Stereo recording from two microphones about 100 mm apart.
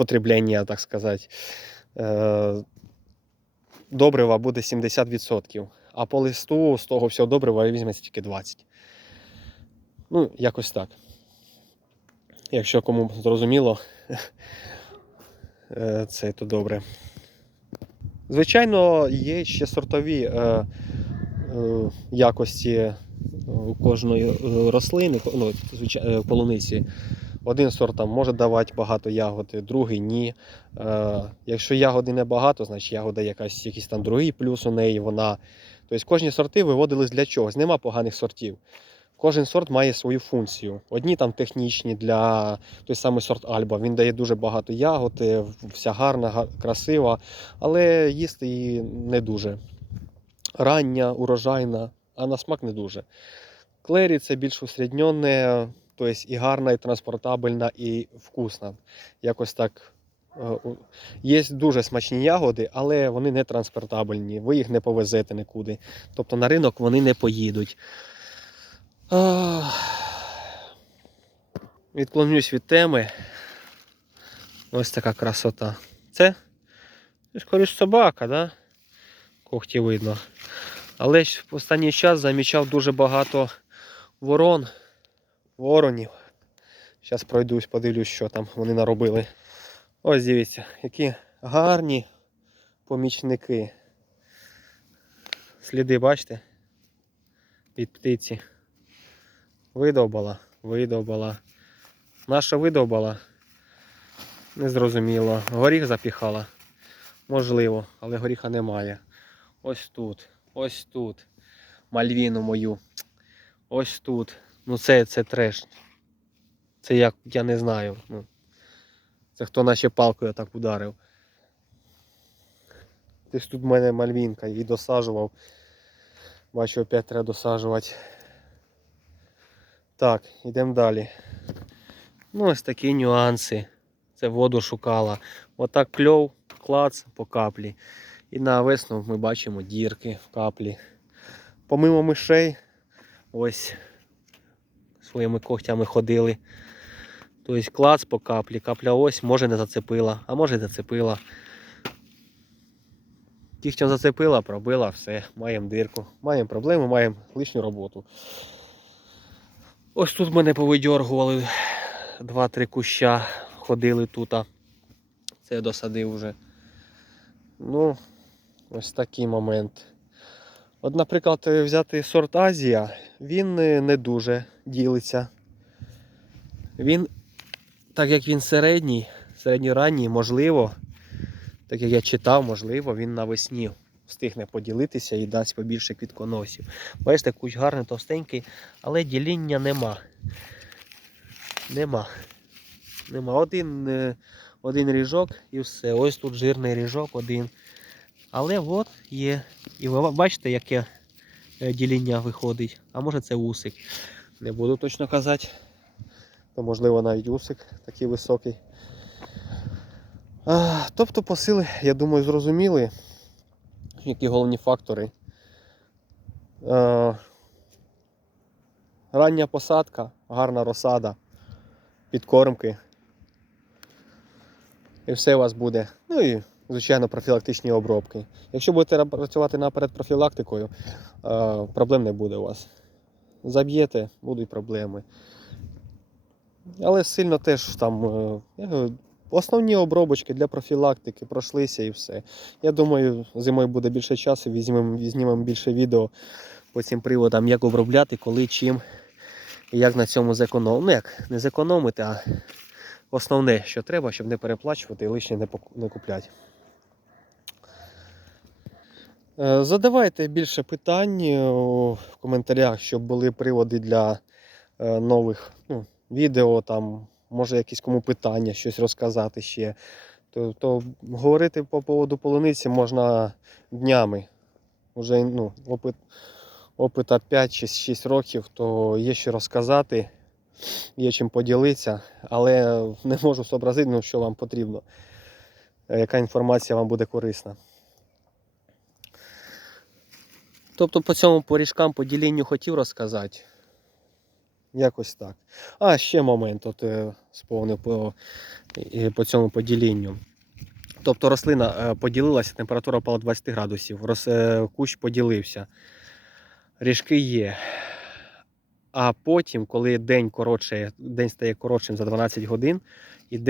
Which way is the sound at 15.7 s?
25° right (ahead or behind).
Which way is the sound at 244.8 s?
55° right (ahead or behind).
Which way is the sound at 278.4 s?
60° right (ahead or behind).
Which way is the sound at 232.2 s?
90° right.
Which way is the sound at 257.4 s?
35° right (ahead or behind).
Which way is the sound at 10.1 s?
50° right (ahead or behind).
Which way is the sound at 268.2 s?
65° right (ahead or behind).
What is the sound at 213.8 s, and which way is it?
Speech, 70° right (ahead or behind).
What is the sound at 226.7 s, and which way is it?
Speech, 45° right (ahead or behind).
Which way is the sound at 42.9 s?
90° right.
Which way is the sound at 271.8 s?
15° right (ahead or behind).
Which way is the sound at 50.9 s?
60° right (ahead or behind).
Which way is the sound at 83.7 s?
50° right (ahead or behind).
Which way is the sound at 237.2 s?
35° right (ahead or behind).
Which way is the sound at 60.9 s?
60° right (ahead or behind).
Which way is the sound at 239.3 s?
35° right (ahead or behind).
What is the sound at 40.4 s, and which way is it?
Speech, 90° right.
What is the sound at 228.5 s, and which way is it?
Speech, 85° right.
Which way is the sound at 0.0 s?
50° right (ahead or behind).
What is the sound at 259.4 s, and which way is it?
Speech, 60° right (ahead or behind).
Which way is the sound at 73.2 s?
35° right (ahead or behind).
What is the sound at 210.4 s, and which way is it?
Speech, 35° right (ahead or behind).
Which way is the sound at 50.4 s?
50° right (ahead or behind).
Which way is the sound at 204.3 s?
50° right (ahead or behind).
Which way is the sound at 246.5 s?
25° right (ahead or behind).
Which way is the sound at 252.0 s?
40° right (ahead or behind).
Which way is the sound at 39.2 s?
55° right (ahead or behind).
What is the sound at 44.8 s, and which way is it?
Speech, 85° right.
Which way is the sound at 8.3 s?
35° right (ahead or behind).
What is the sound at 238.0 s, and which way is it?
A man's voice, 85° right.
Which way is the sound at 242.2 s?
65° right (ahead or behind).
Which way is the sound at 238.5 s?
70° right (ahead or behind).